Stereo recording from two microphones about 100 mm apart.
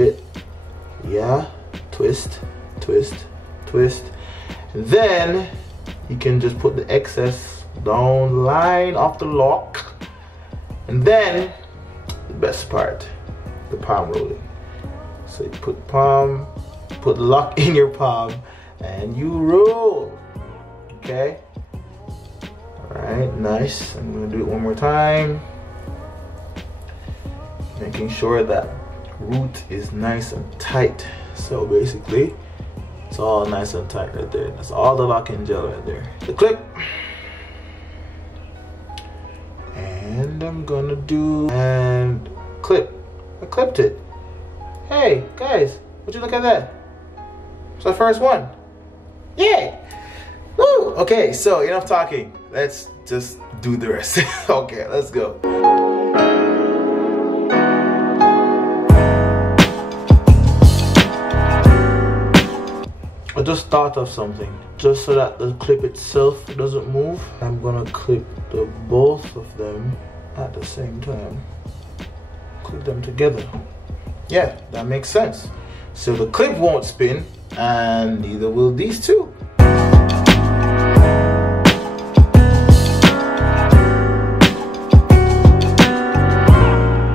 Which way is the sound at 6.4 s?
15° right (ahead or behind).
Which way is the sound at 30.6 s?
10° right (ahead or behind).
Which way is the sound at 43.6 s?
15° right (ahead or behind).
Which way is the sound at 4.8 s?
15° right (ahead or behind).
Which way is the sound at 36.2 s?
10° right (ahead or behind).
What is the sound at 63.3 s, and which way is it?
Speech, 15° right (ahead or behind).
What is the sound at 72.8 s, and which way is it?
Speech, 15° right (ahead or behind).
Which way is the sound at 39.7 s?
15° right (ahead or behind).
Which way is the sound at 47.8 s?
10° right (ahead or behind).